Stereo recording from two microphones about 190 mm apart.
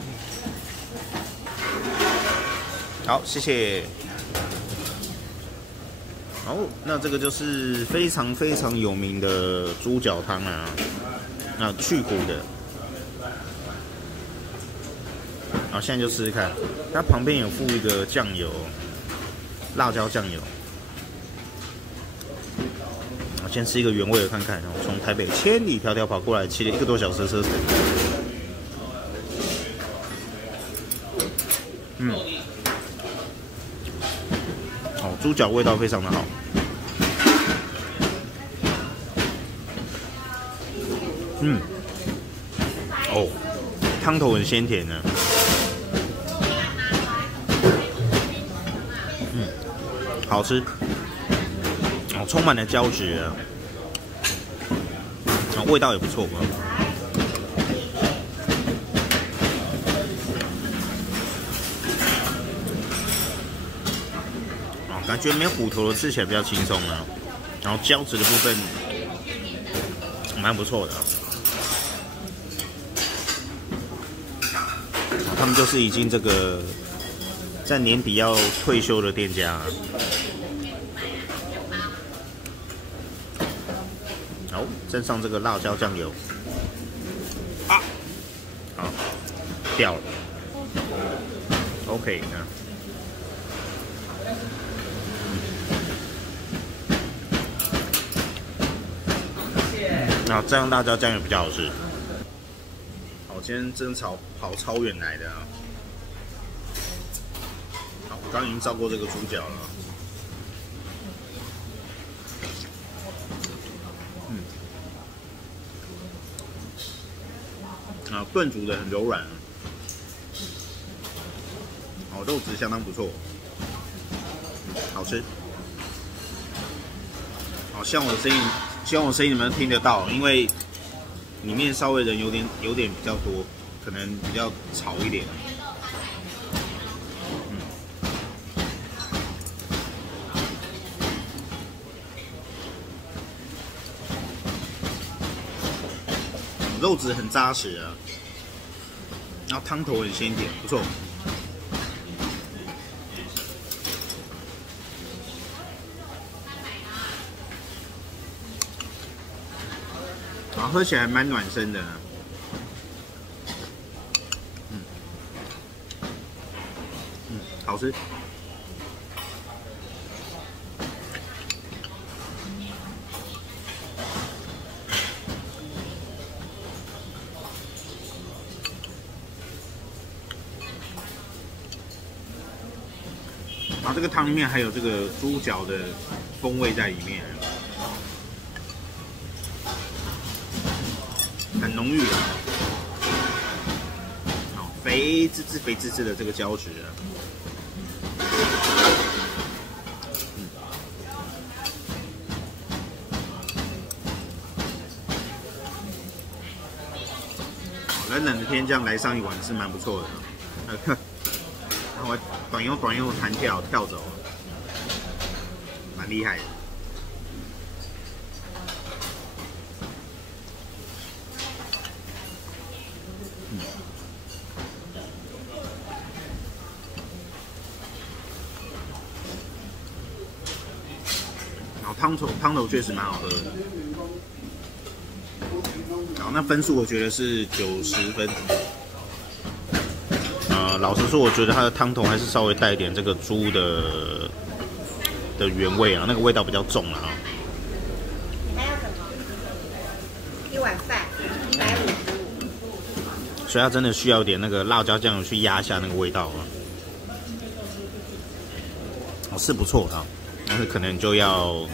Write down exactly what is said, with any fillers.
好，谢谢。好，那这个就是非常非常有名的猪脚汤啊，那去骨的。好，现在就试试看，它旁边有附一个酱油，辣椒酱油。我先吃一个原味的看看，然后从台北千里迢迢跑过来，骑了一个多小时的车程。嗯。 哦，猪脚味道非常的好，嗯，哦，汤头很鲜甜呢，嗯，好吃，哦，充满了胶质啊，哦，味道也不错啊。 感觉没有骨头的吃起来比较轻松啊，然后胶质的部分蛮不错的、啊。他们就是已经这个在年底要退休的店家、啊。好，蘸上这个辣椒酱油，啊，好，掉了。OK 啊。 然后蘸上辣椒酱油比较好吃。好，今天真的跑跑超远来的啊！好，我刚已经照过这个猪脚了。嗯。啊，炖煮的很柔软。好，肉质相当不错，好吃。好，像我的声音。 希望我声音你们听得到，因为里面稍微人有点有点比较多，可能比较吵一点。嗯，肉质很扎实啊，然后汤头很鲜甜，不错。 喝起来蛮暖身的，嗯，嗯，好吃。然后这个汤里面还有这个猪脚的风味在里面。 很浓郁啊，好肥滋滋、肥滋滋的这个胶质啊，嗯，冷冷的天这样来上一碗是蛮不错的，然后短悠短悠弹跳跳走，蛮厉害的。 汤头汤头确实蛮好喝的，好，那分数我觉得是九十分。呃，老实说，我觉得它的汤头还是稍微带一点这个猪的的原味啊，那个味道比较重了啊。你还要什么？一碗饭，一百五十五。所以它真的需要一点那个辣椒酱油去压一下那个味道啊。哦，是不错的啊，但是可能就要。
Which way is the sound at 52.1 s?
Centre (ahead or behind).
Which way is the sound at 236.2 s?
Centre (ahead or behind).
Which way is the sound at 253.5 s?
Centre (ahead or behind).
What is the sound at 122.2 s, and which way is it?
Speech, centre (ahead or behind).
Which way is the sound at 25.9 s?
5° left (ahead or behind).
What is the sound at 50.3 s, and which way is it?
Speech, centre (ahead or behind).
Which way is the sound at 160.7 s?
5° left (ahead or behind).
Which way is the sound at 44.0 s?
Centre (ahead or behind).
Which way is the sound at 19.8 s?
Centre (ahead or behind).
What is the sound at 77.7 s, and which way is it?
Speech, 10° left (ahead or behind).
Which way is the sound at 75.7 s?
20° left (ahead or behind).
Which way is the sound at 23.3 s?
5° left (ahead or behind).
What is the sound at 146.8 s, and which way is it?
Speech, centre (ahead or behind).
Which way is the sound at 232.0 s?
Centre (ahead or behind).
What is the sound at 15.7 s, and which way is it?
Speech, 5° right (ahead or behind).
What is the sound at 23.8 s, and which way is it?
Speech, 5° left (ahead or behind).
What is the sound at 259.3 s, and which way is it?
Speech, 20° left (ahead or behind).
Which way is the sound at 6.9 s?
Centre (ahead or behind).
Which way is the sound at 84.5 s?
5° right (ahead or behind).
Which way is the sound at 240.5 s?
5° left (ahead or behind).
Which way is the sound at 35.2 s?
Centre (ahead or behind).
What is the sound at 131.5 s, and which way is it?
Speech, centre (ahead or behind).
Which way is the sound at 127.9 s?
5° left (ahead or behind).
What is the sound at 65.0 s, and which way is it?
Speech, centre (ahead or behind).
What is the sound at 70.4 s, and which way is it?
Speech, 5° right (ahead or behind).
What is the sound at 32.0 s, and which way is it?
Speech, 5° right (ahead or behind).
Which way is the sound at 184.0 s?
Centre (ahead or behind).